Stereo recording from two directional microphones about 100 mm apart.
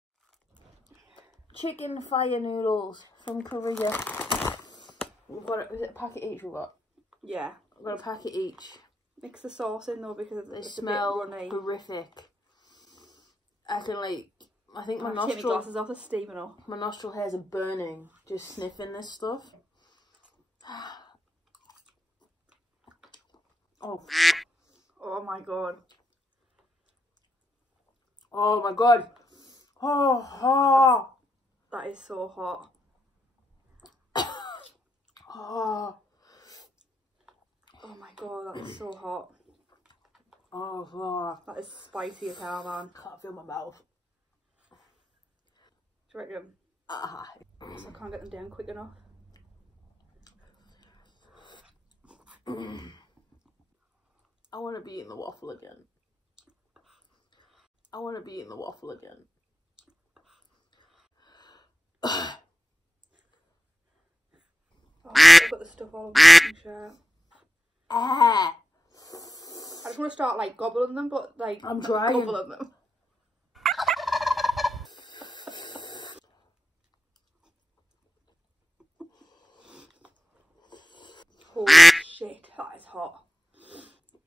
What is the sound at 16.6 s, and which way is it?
Speech, 45° left (ahead or behind).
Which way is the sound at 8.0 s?
40° left (ahead or behind).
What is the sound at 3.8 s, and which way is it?
Crumpling, 20° left (ahead or behind).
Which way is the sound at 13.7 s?
45° left (ahead or behind).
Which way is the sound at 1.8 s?
70° left (ahead or behind).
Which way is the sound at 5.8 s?
25° left (ahead or behind).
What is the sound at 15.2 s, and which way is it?
A woman's voice, 10° right (ahead or behind).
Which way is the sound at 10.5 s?
45° left (ahead or behind).